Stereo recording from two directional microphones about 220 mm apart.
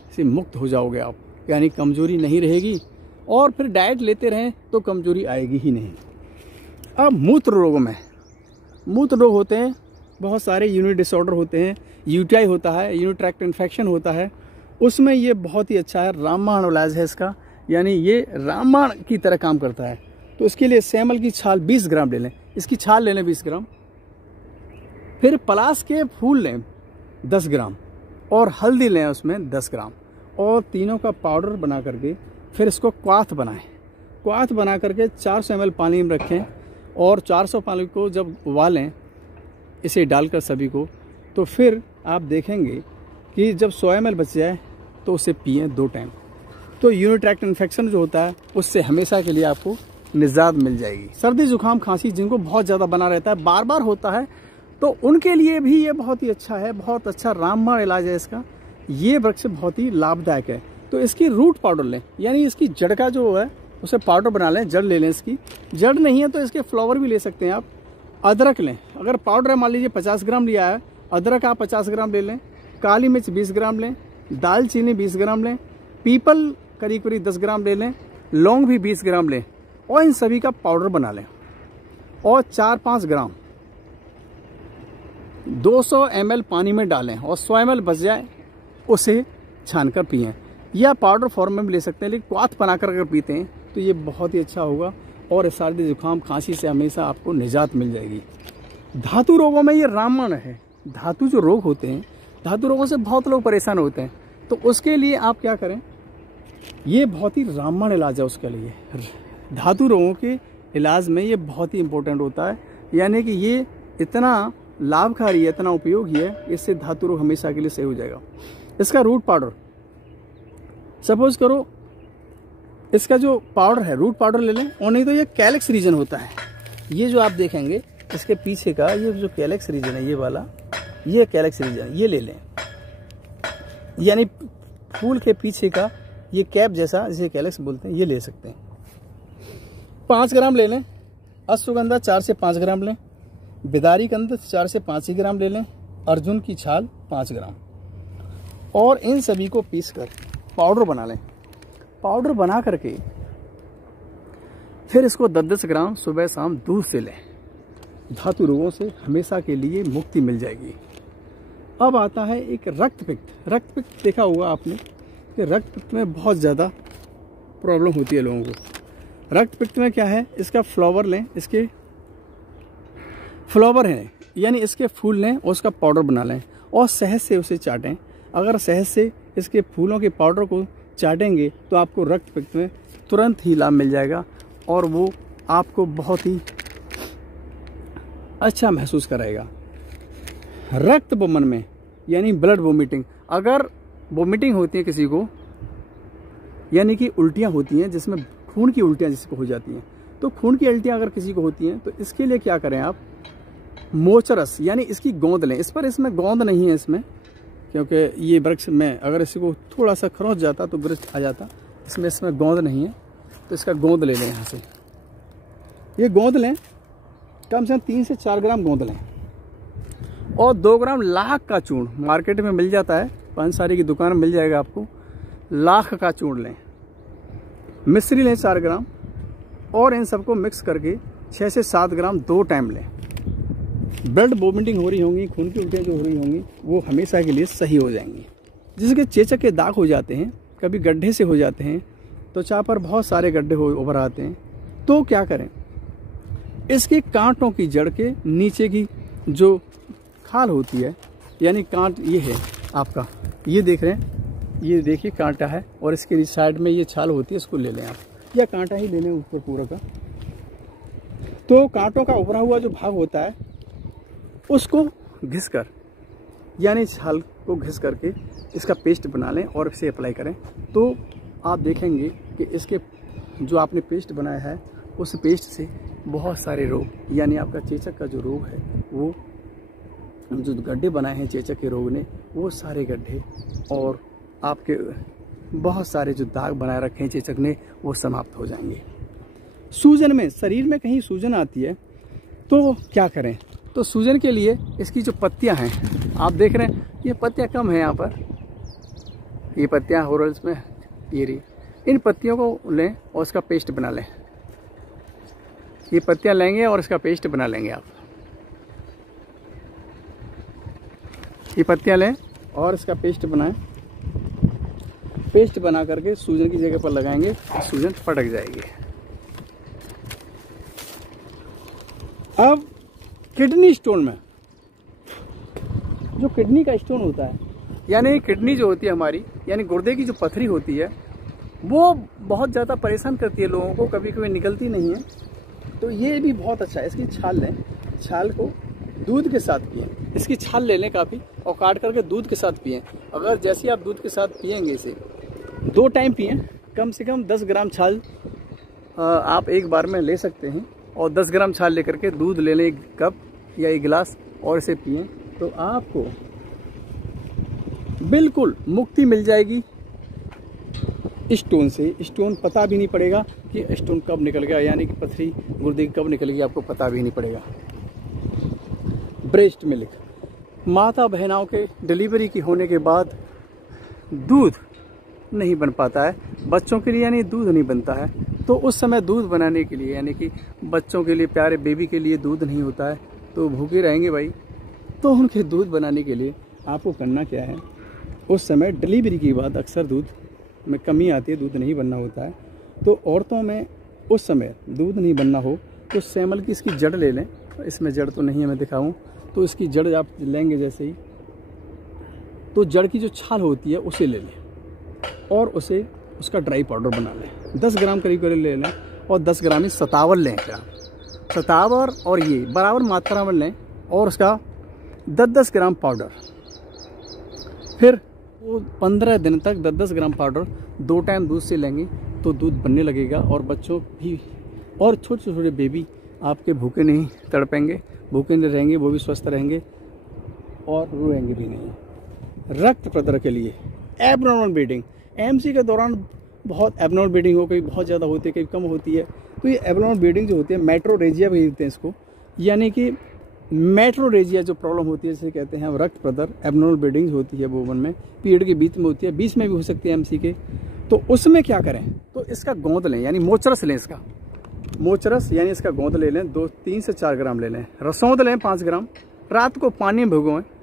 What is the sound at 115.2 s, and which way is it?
Speech, 15° right (ahead or behind).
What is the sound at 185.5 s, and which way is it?
Speech, 15° right (ahead or behind).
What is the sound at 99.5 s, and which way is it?
Speech, 15° right (ahead or behind).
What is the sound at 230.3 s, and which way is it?
Speech, 15° right (ahead or behind).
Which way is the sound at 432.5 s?
30° right (ahead or behind).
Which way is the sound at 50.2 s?
10° right (ahead or behind).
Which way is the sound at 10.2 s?
30° right (ahead or behind).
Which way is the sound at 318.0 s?
5° right (ahead or behind).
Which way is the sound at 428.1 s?
20° right (ahead or behind).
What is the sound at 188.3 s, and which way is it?
Speech, 25° right (ahead or behind).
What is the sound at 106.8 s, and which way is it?
Speech, 20° right (ahead or behind).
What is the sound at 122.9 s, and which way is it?
Speech, 25° right (ahead or behind).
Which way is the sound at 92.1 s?
20° right (ahead or behind).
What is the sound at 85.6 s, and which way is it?
Speech, 20° right (ahead or behind).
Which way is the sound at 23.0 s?
20° right (ahead or behind).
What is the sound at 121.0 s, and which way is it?
Speech, 25° right (ahead or behind).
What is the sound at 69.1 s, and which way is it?
Speech, 25° right (ahead or behind).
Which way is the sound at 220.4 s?
15° right (ahead or behind).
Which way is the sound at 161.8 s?
25° right (ahead or behind).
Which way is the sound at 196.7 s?
10° right (ahead or behind).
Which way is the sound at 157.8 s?
25° right (ahead or behind).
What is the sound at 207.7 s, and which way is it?
Speech, 25° right (ahead or behind).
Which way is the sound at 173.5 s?
30° right (ahead or behind).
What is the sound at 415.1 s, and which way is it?
Speech, 10° right (ahead or behind).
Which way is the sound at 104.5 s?
20° right (ahead or behind).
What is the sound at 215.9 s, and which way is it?
Speech, 30° right (ahead or behind).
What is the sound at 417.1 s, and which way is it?
Bird, 45° right (ahead or behind).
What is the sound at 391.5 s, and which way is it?
Speech, 35° right (ahead or behind).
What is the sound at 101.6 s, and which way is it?
Speech, 25° right (ahead or behind).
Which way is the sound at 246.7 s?
25° right (ahead or behind).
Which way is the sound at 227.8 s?
15° right (ahead or behind).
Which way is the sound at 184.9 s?
40° right (ahead or behind).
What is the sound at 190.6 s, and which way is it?
Speech, 30° right (ahead or behind).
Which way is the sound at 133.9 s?
15° right (ahead or behind).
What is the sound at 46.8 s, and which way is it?
Speech, 35° right (ahead or behind).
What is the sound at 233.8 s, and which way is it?
Speech, 35° right (ahead or behind).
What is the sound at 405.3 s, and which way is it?
Speech, 25° right (ahead or behind).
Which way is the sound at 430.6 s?
25° right (ahead or behind).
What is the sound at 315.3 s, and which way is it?
Speech, 25° right (ahead or behind).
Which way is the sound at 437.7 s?
30° right (ahead or behind).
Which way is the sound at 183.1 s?
20° right (ahead or behind).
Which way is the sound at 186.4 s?
45° right (ahead or behind).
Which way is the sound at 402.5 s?
25° right (ahead or behind).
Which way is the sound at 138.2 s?
15° right (ahead or behind).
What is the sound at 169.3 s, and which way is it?
Speech, 35° right (ahead or behind).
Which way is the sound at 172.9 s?
45° right (ahead or behind).